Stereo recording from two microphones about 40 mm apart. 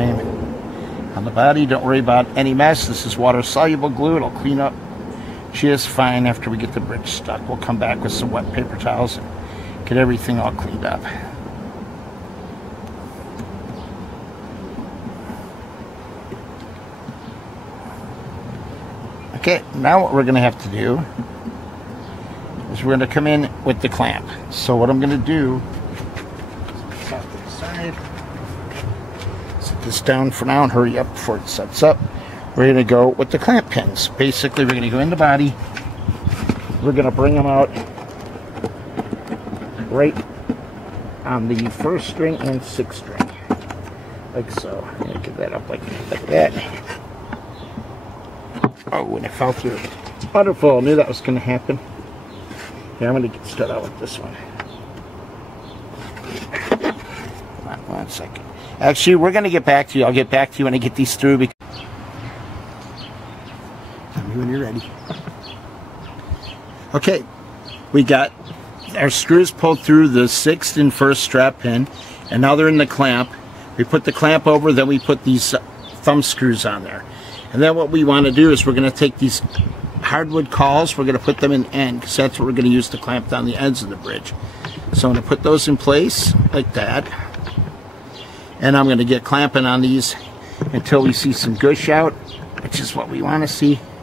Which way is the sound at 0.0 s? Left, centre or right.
Centre.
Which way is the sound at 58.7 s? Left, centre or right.
Centre.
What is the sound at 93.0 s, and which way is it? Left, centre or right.
Speech, centre.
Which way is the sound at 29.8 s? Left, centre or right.
Centre.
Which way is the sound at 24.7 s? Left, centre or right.
Right.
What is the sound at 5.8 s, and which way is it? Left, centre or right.
Speech, centre.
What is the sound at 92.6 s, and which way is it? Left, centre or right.
Speech, centre.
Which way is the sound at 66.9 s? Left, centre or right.
Centre.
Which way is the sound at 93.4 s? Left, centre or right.
Centre.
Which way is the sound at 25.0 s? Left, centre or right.
Centre.